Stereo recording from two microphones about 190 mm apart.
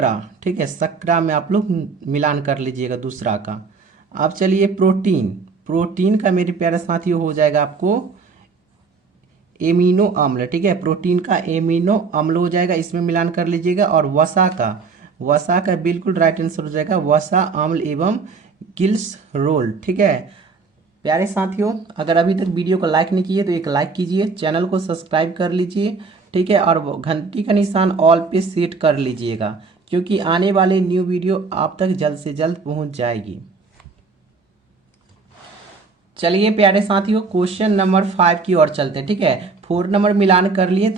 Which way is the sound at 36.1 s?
30° right (ahead or behind).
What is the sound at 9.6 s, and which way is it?
Speech, 45° right (ahead or behind).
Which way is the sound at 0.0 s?
40° right (ahead or behind).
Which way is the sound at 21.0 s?
20° right (ahead or behind).